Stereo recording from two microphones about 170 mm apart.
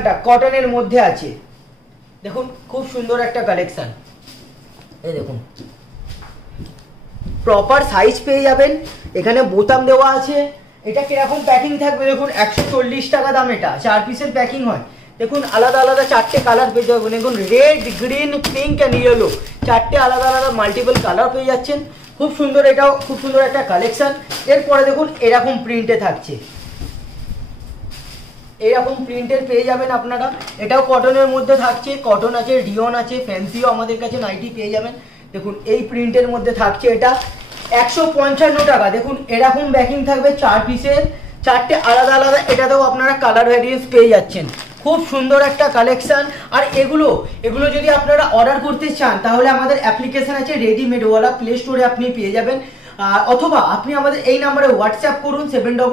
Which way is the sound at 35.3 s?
10° right (ahead or behind).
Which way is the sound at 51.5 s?
Centre (ahead or behind).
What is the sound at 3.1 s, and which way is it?
Speech, centre (ahead or behind).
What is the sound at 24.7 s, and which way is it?
Speech, 10° left (ahead or behind).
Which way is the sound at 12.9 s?
10° right (ahead or behind).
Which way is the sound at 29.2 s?
5° right (ahead or behind).